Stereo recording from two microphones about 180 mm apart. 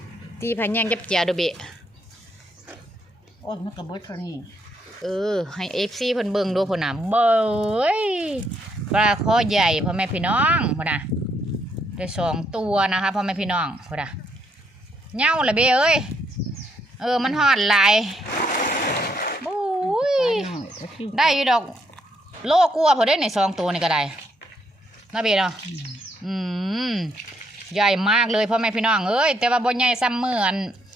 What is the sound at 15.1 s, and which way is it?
Speech, 5° right (ahead or behind).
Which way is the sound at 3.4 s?
25° left (ahead or behind).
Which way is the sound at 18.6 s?
55° left (ahead or behind).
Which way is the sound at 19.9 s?
5° right (ahead or behind).